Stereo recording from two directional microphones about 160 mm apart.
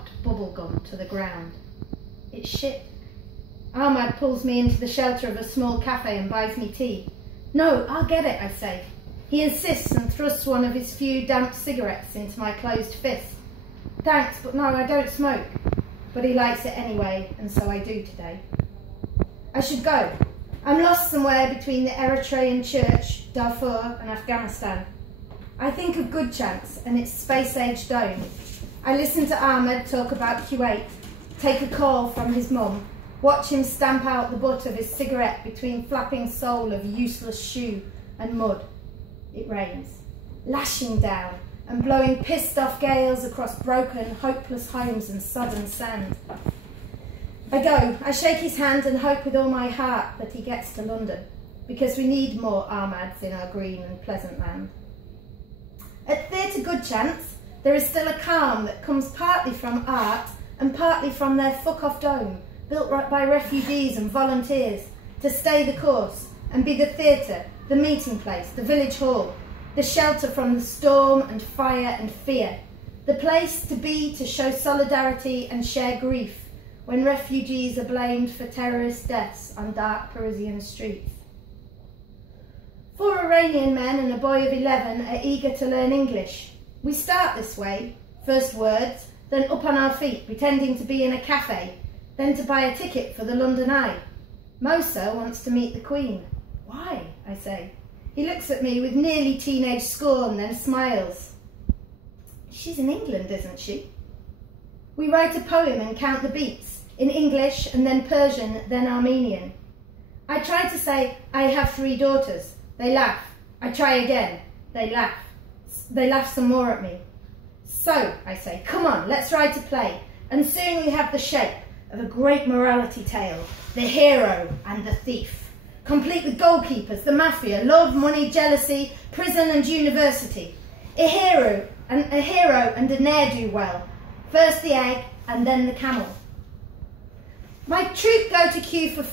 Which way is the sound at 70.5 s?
15° right (ahead or behind).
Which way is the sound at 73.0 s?
15° right (ahead or behind).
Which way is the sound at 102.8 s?
15° right (ahead or behind).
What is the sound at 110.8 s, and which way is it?
A woman's voice, 10° right (ahead or behind).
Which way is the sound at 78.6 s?
10° right (ahead or behind).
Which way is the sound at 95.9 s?
35° right (ahead or behind).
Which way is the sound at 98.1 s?
15° right (ahead or behind).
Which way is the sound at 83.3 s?
10° right (ahead or behind).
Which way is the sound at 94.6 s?
15° right (ahead or behind).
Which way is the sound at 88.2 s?
10° right (ahead or behind).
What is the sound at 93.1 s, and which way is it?
A woman's voice, 15° right (ahead or behind).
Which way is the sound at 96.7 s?
10° right (ahead or behind).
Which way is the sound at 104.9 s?
10° right (ahead or behind).